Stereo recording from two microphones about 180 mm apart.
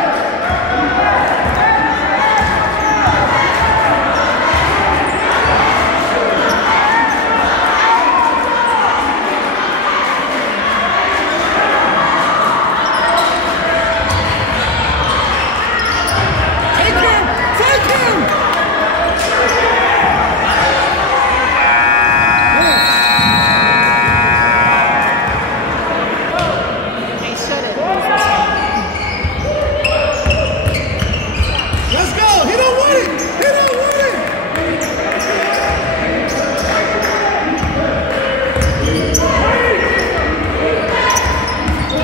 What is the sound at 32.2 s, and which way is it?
Basketball bounce, 55° right (ahead or behind).